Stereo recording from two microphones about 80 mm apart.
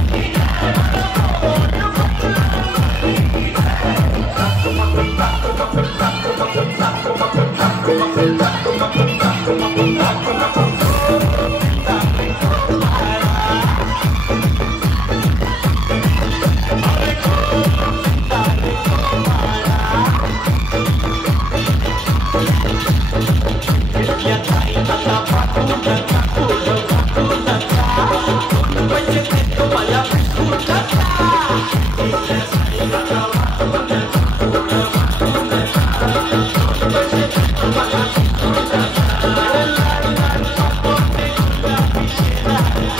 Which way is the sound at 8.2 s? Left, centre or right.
Right.